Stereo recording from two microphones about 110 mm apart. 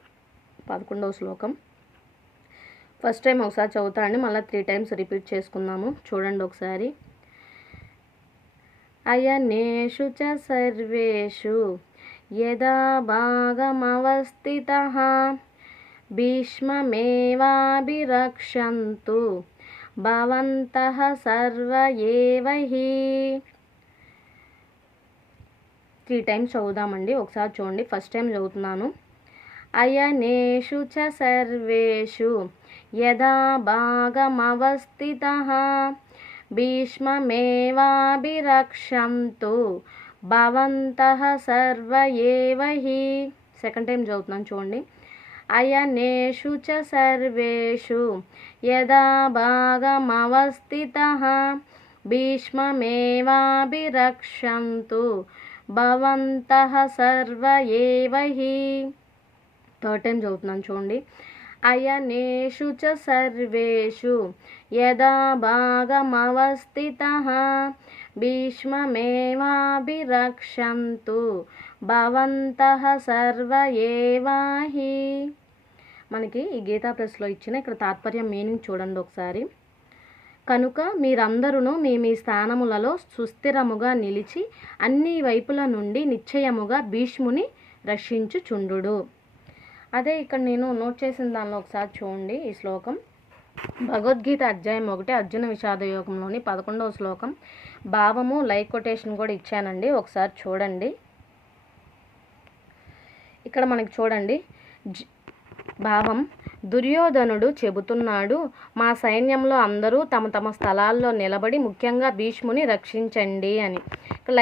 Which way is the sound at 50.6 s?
25° left (ahead or behind).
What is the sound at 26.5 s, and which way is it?
Female singing, 35° left (ahead or behind).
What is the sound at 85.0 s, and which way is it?
Speech, 30° left (ahead or behind).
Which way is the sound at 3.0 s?
40° left (ahead or behind).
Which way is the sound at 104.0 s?
30° left (ahead or behind).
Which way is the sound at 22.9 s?
40° left (ahead or behind).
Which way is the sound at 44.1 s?
35° left (ahead or behind).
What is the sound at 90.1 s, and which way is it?
Female singing, 45° left (ahead or behind).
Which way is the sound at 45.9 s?
35° left (ahead or behind).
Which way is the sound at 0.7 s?
40° left (ahead or behind).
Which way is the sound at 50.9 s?
40° left (ahead or behind).